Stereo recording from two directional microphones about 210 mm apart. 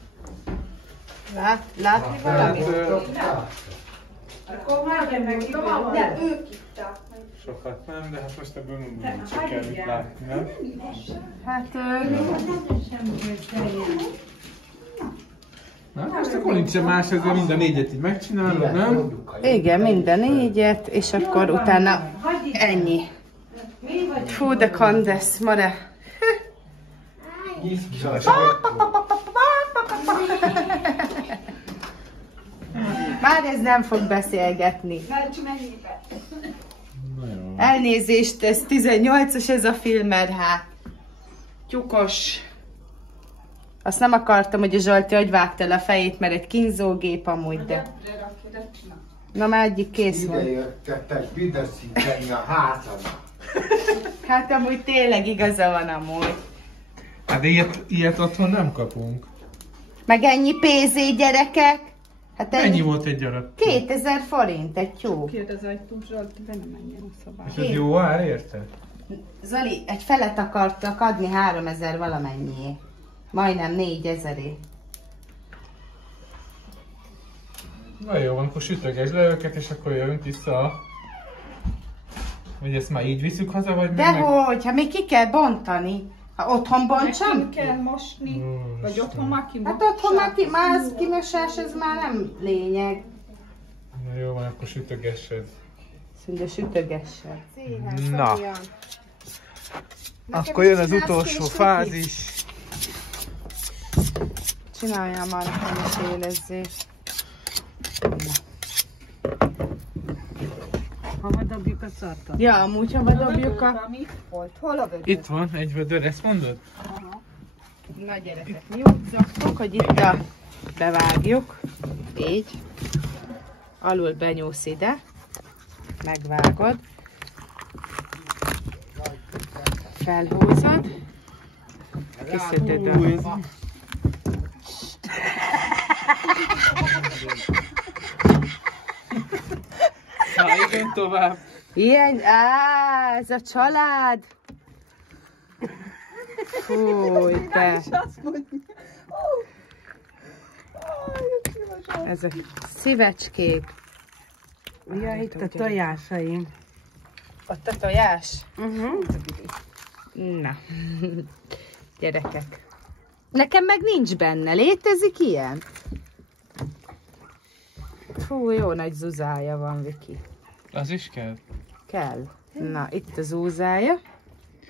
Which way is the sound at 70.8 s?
15° right (ahead or behind).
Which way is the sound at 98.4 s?
Centre (ahead or behind).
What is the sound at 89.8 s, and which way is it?
A woman's voice, centre (ahead or behind).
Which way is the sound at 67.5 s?
10° right (ahead or behind).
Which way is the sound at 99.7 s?
5° right (ahead or behind).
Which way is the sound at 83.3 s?
10° right (ahead or behind).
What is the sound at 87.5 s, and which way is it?
Speech, 30° left (ahead or behind).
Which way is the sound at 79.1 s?
45° right (ahead or behind).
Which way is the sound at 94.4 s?
5° right (ahead or behind).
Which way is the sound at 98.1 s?
15° right (ahead or behind).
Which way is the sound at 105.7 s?
Centre (ahead or behind).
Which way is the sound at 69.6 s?
Centre (ahead or behind).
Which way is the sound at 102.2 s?
Centre (ahead or behind).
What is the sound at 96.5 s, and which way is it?
A woman's voice, centre (ahead or behind).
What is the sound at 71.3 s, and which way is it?
Speech, centre (ahead or behind).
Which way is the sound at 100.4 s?
5° right (ahead or behind).